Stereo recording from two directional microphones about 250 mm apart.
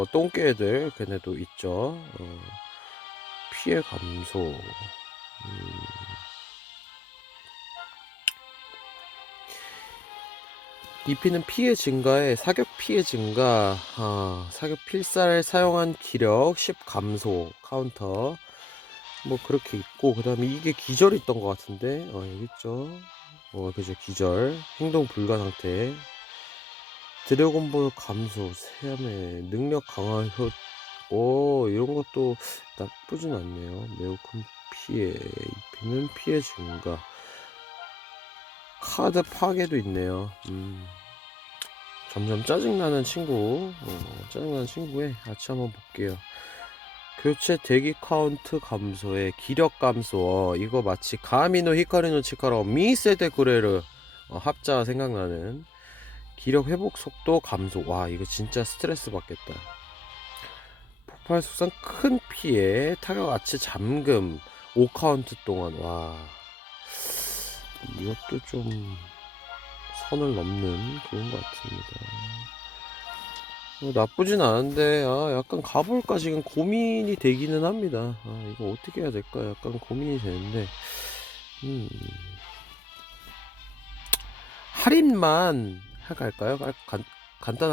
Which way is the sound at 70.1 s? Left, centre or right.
Centre.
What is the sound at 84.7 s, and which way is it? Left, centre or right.
Speech, centre.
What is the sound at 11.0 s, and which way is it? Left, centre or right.
Speech, centre.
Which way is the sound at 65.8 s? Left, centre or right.
Centre.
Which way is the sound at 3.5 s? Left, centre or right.
Centre.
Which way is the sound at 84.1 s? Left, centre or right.
Centre.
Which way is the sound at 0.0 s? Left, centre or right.
Centre.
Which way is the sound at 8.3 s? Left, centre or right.
Centre.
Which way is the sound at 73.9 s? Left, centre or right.
Centre.